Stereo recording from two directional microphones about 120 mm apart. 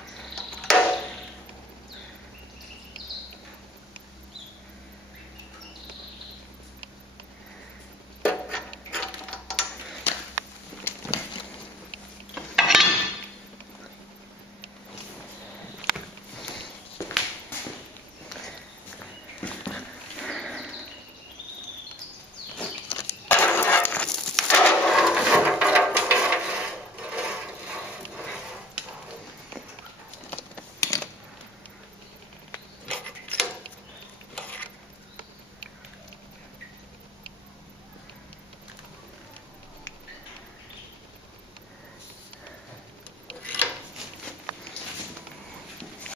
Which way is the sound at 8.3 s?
5° left (ahead or behind).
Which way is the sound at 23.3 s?
15° left (ahead or behind).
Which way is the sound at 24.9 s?
Centre (ahead or behind).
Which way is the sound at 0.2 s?
5° left (ahead or behind).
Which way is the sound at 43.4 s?
15° left (ahead or behind).